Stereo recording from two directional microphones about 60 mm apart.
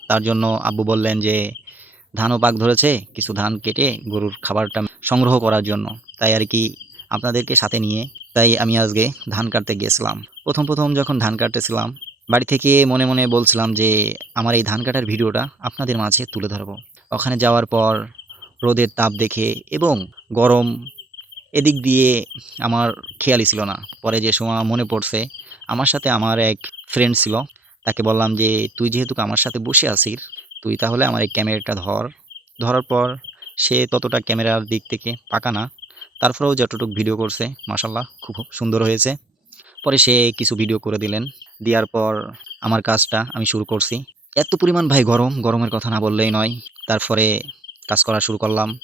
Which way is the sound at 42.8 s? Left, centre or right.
Right.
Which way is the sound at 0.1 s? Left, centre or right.
Right.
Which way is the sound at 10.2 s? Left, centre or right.
Right.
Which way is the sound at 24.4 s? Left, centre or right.
Centre.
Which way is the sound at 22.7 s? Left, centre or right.
Centre.